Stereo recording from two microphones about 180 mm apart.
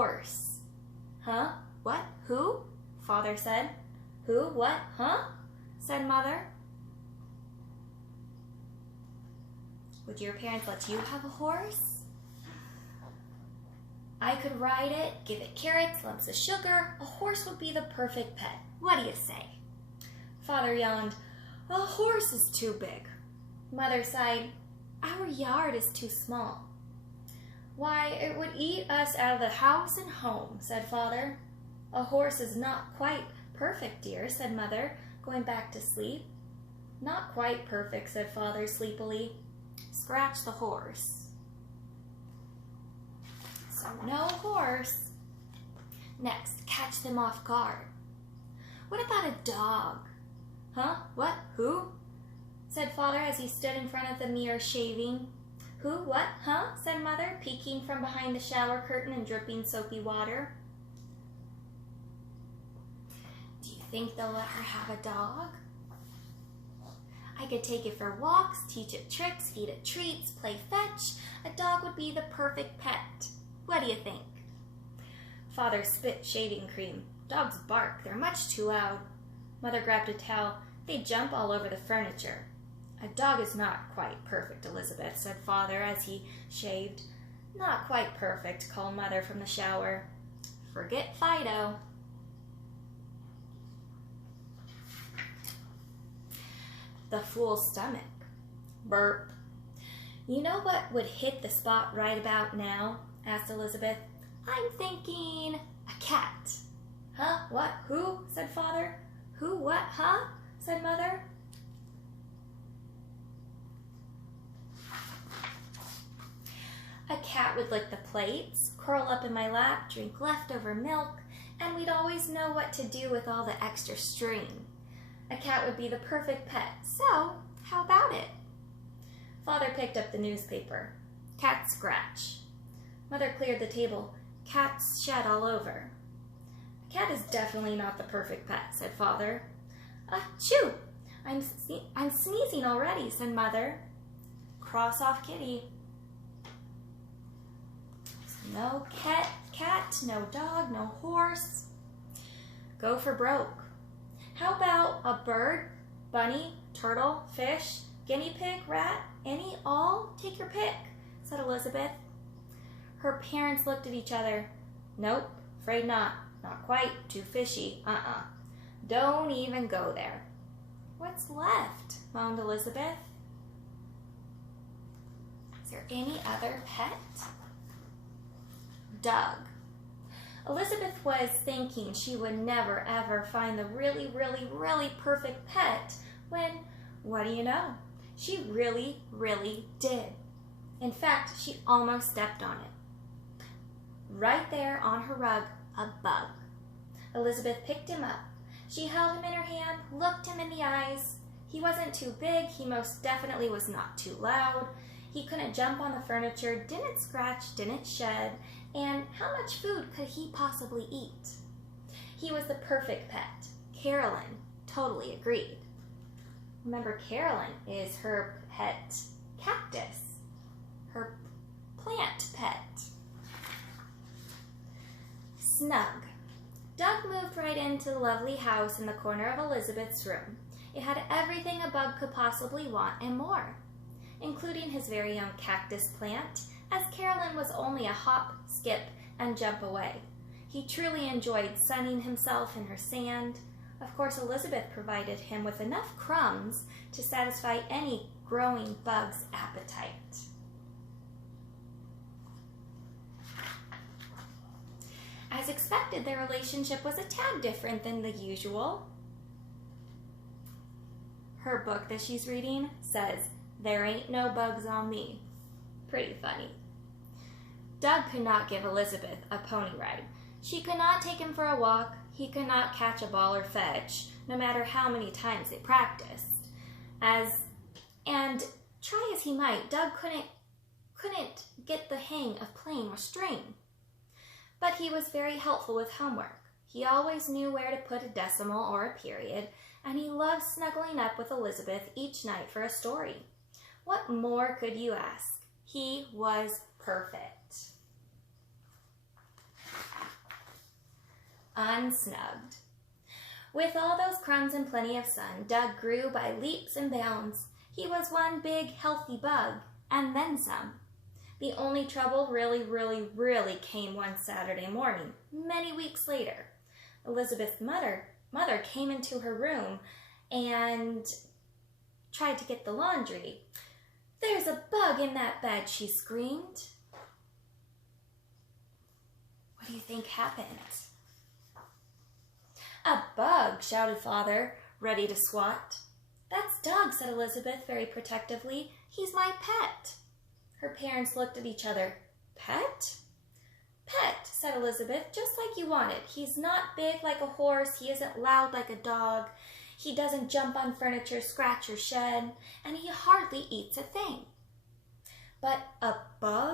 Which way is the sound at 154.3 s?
35° right (ahead or behind).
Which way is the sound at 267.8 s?
35° right (ahead or behind).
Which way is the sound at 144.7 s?
30° right (ahead or behind).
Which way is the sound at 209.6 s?
35° right (ahead or behind).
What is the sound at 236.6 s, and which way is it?
A woman's voice, 35° right (ahead or behind).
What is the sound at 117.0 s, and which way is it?
A woman's voice, 35° right (ahead or behind).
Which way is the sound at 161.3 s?
40° right (ahead or behind).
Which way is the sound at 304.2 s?
35° right (ahead or behind).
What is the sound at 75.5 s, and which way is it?
A woman's voice, 35° right (ahead or behind).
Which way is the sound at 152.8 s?
35° right (ahead or behind).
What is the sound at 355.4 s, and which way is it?
Speech, 35° right (ahead or behind).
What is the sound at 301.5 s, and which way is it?
Speech, 35° right (ahead or behind).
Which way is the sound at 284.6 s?
35° right (ahead or behind).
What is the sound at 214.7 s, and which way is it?
A woman's voice, 35° right (ahead or behind).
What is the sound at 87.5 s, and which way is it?
A woman's voice, 35° right (ahead or behind).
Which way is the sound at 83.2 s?
35° right (ahead or behind).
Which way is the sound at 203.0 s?
35° right (ahead or behind).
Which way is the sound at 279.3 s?
35° right (ahead or behind).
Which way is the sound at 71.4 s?
35° right (ahead or behind).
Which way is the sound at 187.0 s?
35° right (ahead or behind).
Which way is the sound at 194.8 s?
30° right (ahead or behind).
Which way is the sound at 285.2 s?
35° right (ahead or behind).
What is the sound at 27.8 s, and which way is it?
A woman's voice, 35° right (ahead or behind).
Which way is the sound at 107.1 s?
35° right (ahead or behind).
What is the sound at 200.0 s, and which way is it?
A woman's voice, 40° right (ahead or behind).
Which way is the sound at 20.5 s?
35° right (ahead or behind).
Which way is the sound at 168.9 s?
35° right (ahead or behind).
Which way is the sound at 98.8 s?
30° right (ahead or behind).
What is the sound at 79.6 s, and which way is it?
A woman's voice, 35° right (ahead or behind).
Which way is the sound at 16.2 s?
35° right (ahead or behind).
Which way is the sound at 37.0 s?
35° right (ahead or behind).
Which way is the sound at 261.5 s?
35° right (ahead or behind).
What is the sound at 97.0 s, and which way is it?
A woman's voice, 35° right (ahead or behind).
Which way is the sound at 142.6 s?
30° right (ahead or behind).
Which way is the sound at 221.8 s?
35° right (ahead or behind).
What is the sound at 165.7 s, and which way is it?
A woman's voice, 35° right (ahead or behind).